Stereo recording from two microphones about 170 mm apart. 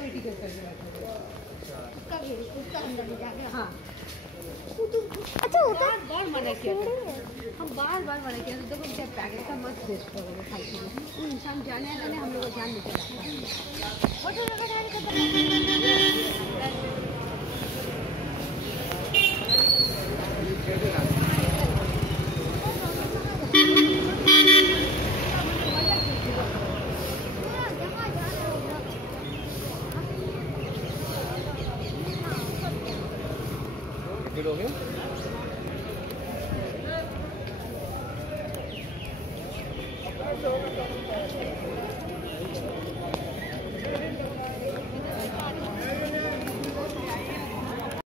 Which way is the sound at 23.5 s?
10° left (ahead or behind).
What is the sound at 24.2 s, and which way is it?
Car, 25° left (ahead or behind).